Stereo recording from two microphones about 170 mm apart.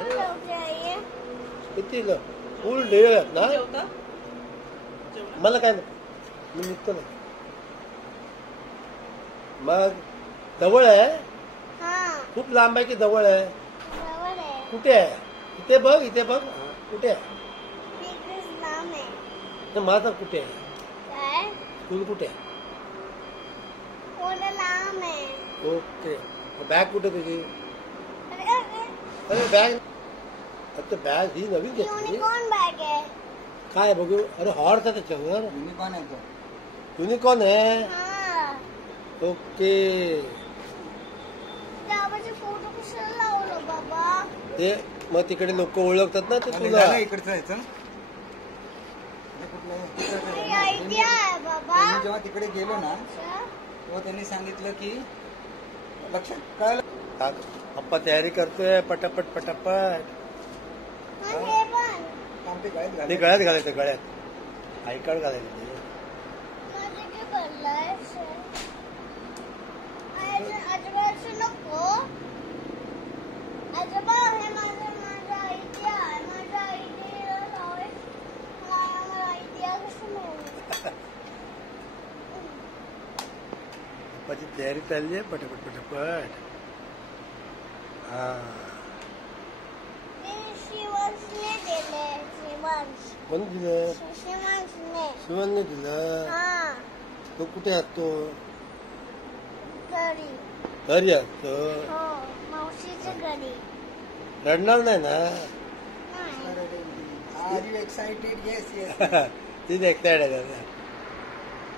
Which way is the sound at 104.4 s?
45° left (ahead or behind).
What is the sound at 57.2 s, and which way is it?
A man's voice, 15° left (ahead or behind).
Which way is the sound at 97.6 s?
25° left (ahead or behind).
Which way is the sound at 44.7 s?
40° left (ahead or behind).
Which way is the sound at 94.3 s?
40° left (ahead or behind).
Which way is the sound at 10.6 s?
35° left (ahead or behind).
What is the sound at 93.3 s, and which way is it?
Speech, 30° left (ahead or behind).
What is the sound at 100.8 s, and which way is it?
Speech, 35° left (ahead or behind).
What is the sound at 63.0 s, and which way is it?
A man's voice, 15° left (ahead or behind).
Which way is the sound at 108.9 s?
50° left (ahead or behind).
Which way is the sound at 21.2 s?
20° left (ahead or behind).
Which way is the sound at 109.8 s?
35° left (ahead or behind).